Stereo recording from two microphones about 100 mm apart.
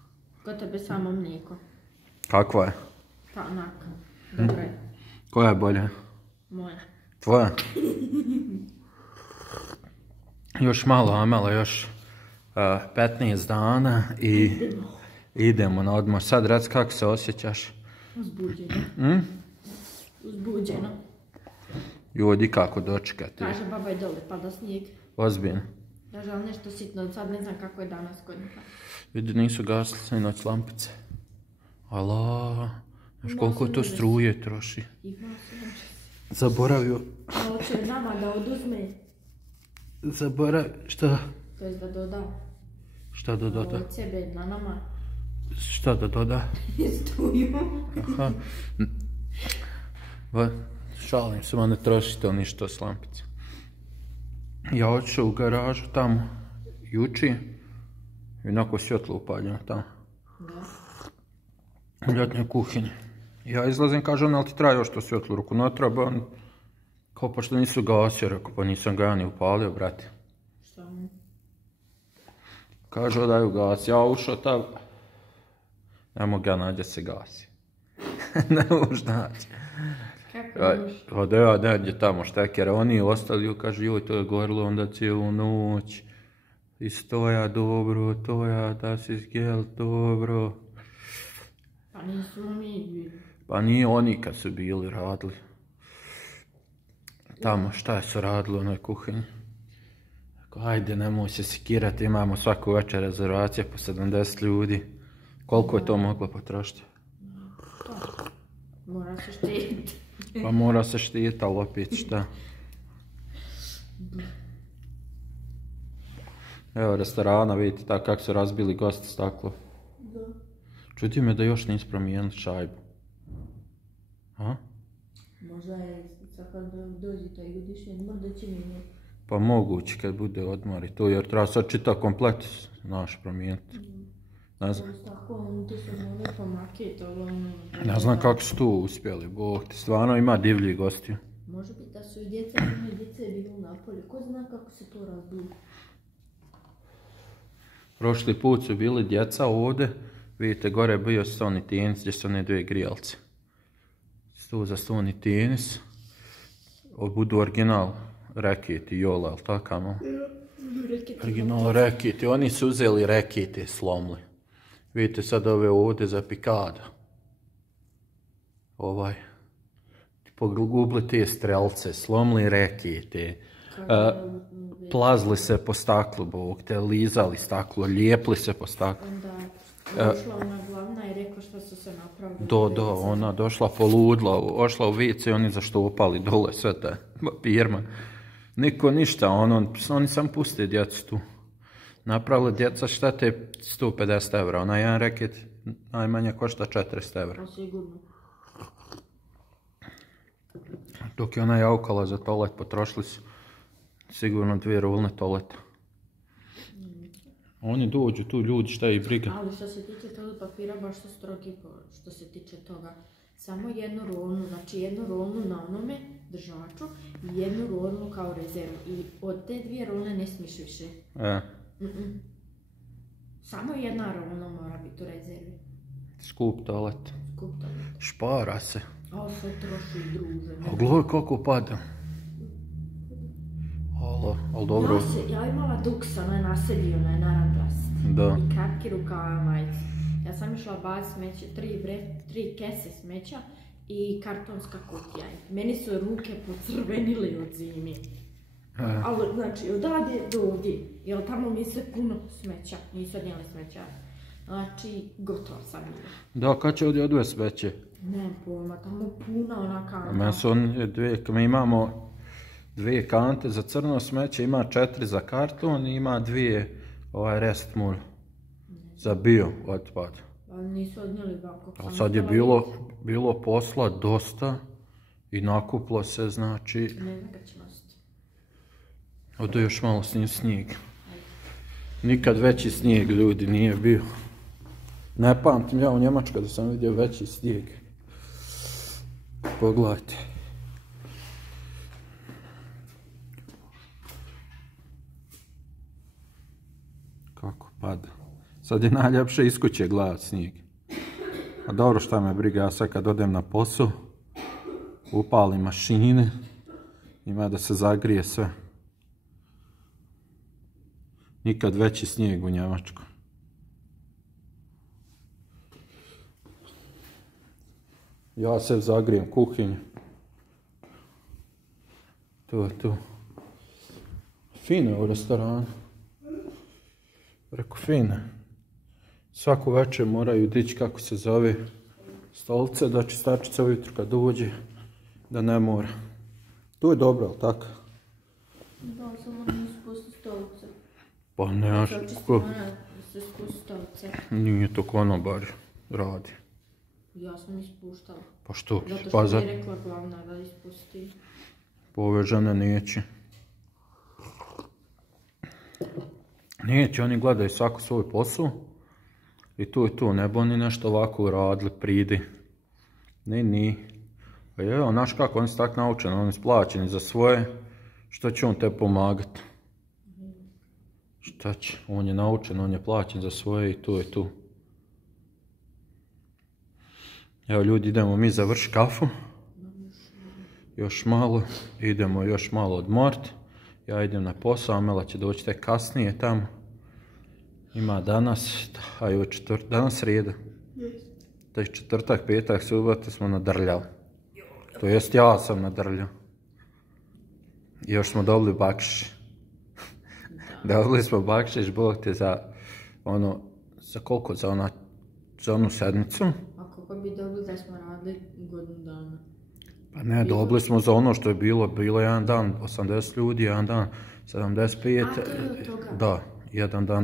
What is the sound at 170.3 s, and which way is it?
Speech, 20° left (ahead or behind).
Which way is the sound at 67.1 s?
45° left (ahead or behind).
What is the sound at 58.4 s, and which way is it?
Speech, 15° left (ahead or behind).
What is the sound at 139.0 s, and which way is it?
A man's voice, 40° left (ahead or behind).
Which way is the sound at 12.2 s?
20° left (ahead or behind).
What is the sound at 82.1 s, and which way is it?
Speech, 20° left (ahead or behind).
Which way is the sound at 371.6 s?
50° left (ahead or behind).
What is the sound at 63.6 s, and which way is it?
Speech, 35° left (ahead or behind).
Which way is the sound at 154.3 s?
25° left (ahead or behind).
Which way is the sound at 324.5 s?
60° right (ahead or behind).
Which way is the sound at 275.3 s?
40° left (ahead or behind).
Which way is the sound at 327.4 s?
20° right (ahead or behind).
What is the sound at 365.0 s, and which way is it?
Speech, 35° left (ahead or behind).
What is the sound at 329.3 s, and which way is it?
Speech, 15° right (ahead or behind).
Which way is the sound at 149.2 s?
35° left (ahead or behind).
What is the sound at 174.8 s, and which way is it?
Speech, 50° left (ahead or behind).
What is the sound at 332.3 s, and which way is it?
Speech, 15° right (ahead or behind).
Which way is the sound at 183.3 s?
20° right (ahead or behind).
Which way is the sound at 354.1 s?
30° left (ahead or behind).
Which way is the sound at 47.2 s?
5° left (ahead or behind).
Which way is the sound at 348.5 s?
45° left (ahead or behind).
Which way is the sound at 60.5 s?
25° left (ahead or behind).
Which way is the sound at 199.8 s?
20° left (ahead or behind).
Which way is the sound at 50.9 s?
30° right (ahead or behind).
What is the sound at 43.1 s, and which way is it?
Speech, 15° left (ahead or behind).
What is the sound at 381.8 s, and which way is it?
A man's voice, 25° left (ahead or behind).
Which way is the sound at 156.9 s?
30° left (ahead or behind).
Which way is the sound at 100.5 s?
45° left (ahead or behind).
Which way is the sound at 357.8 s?
35° left (ahead or behind).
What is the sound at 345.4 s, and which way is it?
Speech, 35° left (ahead or behind).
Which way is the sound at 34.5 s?
40° left (ahead or behind).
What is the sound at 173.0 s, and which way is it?
Speech, 50° left (ahead or behind).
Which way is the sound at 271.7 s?
20° left (ahead or behind).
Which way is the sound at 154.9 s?
Centre (ahead or behind).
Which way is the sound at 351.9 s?
35° left (ahead or behind).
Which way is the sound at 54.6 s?
25° left (ahead or behind).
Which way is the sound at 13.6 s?
20° left (ahead or behind).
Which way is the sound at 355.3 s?
25° left (ahead or behind).